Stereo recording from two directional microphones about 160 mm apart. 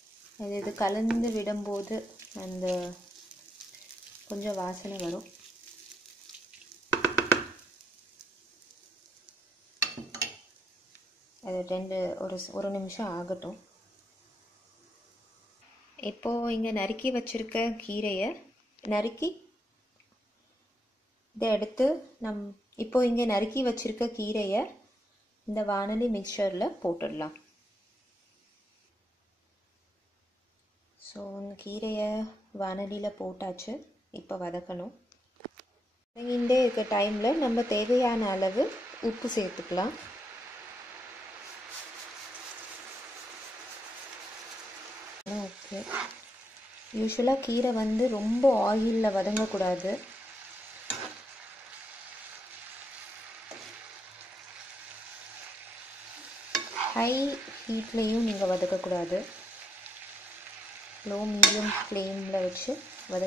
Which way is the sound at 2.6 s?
Centre (ahead or behind).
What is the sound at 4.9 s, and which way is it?
Frying, 5° left (ahead or behind).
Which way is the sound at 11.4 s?
20° left (ahead or behind).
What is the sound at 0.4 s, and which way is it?
Speech, 20° left (ahead or behind).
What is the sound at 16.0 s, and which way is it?
Speech, 15° left (ahead or behind).